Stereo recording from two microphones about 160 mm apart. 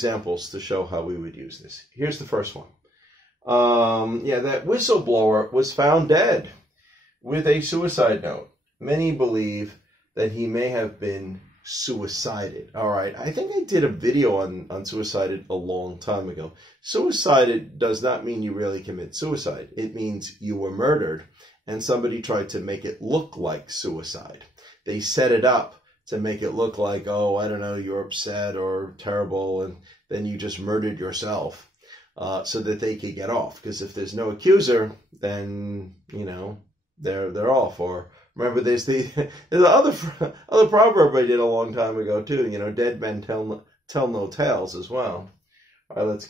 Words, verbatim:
examples to show how we would use this. Here's the first one. Um, yeah, that whistleblower was found dead with a suicide note. Many believe that he may have been suicided. All right, I think I did a video on, on suicided a long time ago. Suicided does not mean you really commit suicide. It means you were murdered and somebody tried to make it look like suicide. They set it up to make it look like, oh, I don't know, you're upset or terrible, and then you just murdered yourself uh, so that they could get off. Because if there's no accuser, then, you know, they're they're off. Or remember, there's the there's the other other proverb I did a long time ago too. You know, dead men tell tell no tales as well. All right, let's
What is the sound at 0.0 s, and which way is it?
Speech, 25° right (ahead or behind).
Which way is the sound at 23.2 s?
25° right (ahead or behind).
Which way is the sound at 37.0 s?
25° right (ahead or behind).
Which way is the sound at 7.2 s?
15° right (ahead or behind).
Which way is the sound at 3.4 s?
15° right (ahead or behind).